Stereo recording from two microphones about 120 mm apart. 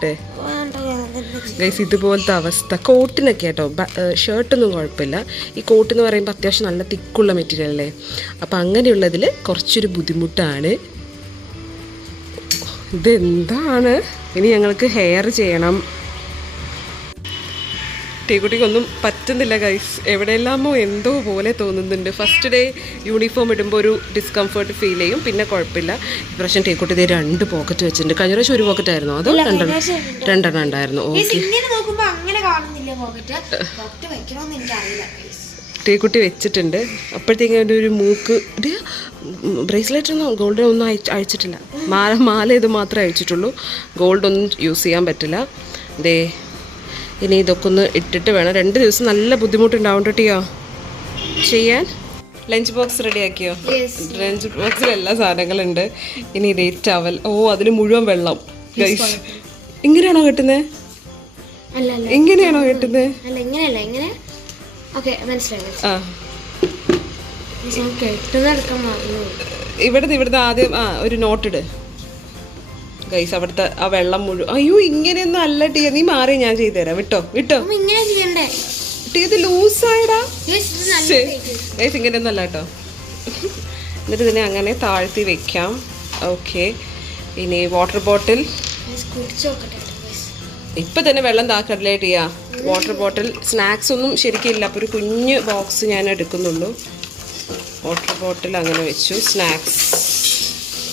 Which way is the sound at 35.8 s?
10° right (ahead or behind).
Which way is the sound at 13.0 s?
30° right (ahead or behind).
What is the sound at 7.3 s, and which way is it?
Speech, 20° right (ahead or behind).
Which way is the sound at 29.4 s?
Centre (ahead or behind).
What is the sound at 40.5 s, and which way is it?
Speech, 5° right (ahead or behind).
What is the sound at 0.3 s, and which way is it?
Music, 75° right (ahead or behind).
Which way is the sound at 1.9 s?
Centre (ahead or behind).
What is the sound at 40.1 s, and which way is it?
Speech, 10° right (ahead or behind).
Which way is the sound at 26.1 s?
15° right (ahead or behind).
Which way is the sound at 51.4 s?
10° right (ahead or behind).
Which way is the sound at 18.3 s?
Centre (ahead or behind).